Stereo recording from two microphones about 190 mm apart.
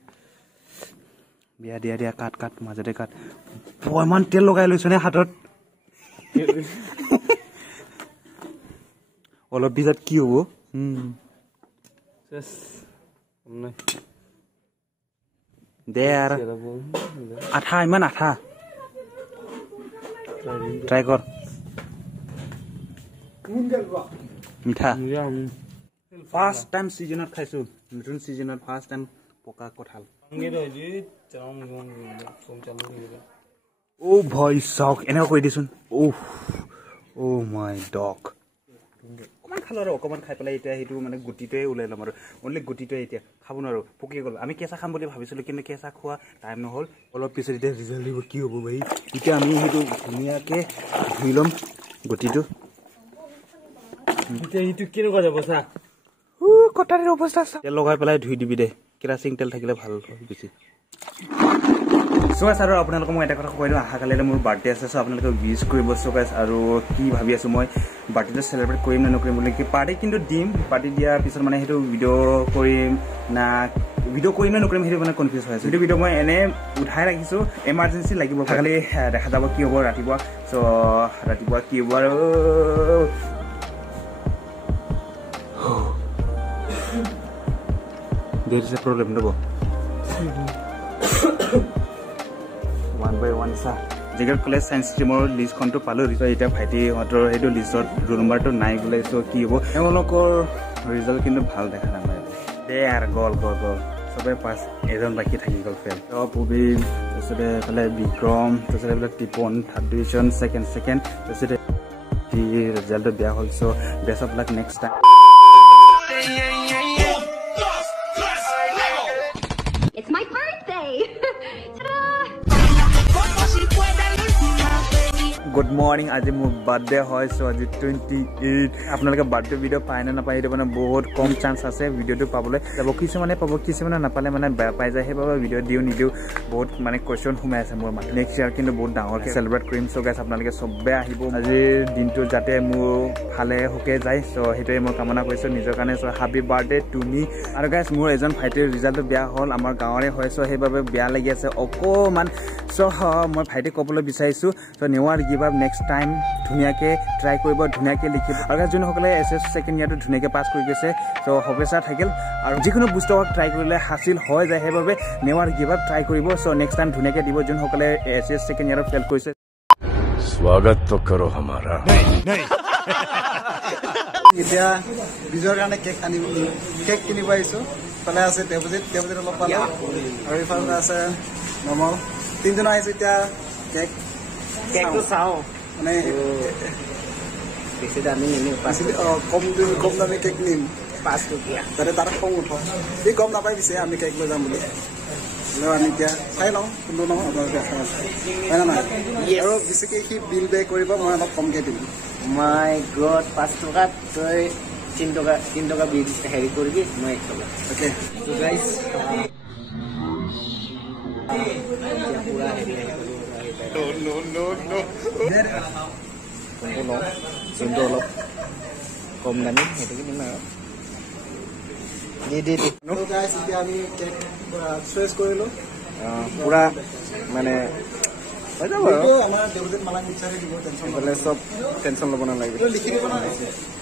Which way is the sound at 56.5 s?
5° right (ahead or behind).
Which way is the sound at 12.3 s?
Centre (ahead or behind).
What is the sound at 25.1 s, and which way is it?
Speech, 25° left (ahead or behind).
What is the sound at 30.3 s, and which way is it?
A man's voice, 45° left (ahead or behind).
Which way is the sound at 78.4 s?
Centre (ahead or behind).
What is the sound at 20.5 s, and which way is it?
Speech, centre (ahead or behind).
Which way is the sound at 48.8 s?
40° left (ahead or behind).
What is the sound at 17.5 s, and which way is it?
Speech, 5° left (ahead or behind).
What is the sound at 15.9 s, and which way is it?
Speech, 15° right (ahead or behind).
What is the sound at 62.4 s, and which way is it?
Speech, 15° left (ahead or behind).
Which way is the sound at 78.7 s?
15° left (ahead or behind).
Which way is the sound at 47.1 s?
20° left (ahead or behind).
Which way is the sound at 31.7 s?
20° left (ahead or behind).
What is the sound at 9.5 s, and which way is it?
Speech, 10° right (ahead or behind).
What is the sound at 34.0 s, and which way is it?
Speech, 10° right (ahead or behind).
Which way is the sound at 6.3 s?
5° right (ahead or behind).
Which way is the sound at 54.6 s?
45° left (ahead or behind).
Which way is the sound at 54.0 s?
35° left (ahead or behind).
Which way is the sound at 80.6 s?
15° left (ahead or behind).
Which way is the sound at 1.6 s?
5° left (ahead or behind).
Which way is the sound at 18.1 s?
15° right (ahead or behind).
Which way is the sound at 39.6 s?
5° left (ahead or behind).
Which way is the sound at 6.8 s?
20° right (ahead or behind).